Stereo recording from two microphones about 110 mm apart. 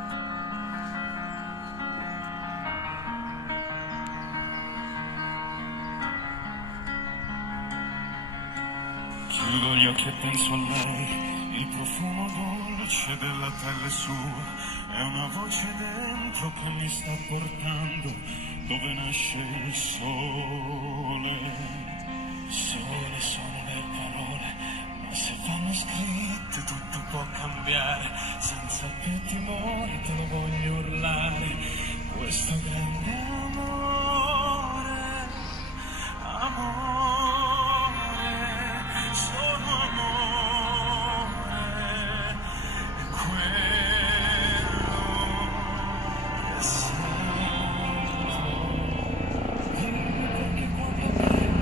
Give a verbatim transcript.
Chiudo gli occhi e penso a lei, il profumo dolce della pelle sua, è una voce dentro che mi sta portando dove nasce il sole. Sole sono le parole, ma se vanno scritte tutto può cambiare, senza più timore te lo voglio urlare, questo grande amore, amore.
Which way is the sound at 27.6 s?
70° right (ahead or behind).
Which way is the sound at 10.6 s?
80° right.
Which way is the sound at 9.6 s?
60° right (ahead or behind).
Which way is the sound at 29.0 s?
85° right.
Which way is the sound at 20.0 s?
90° right.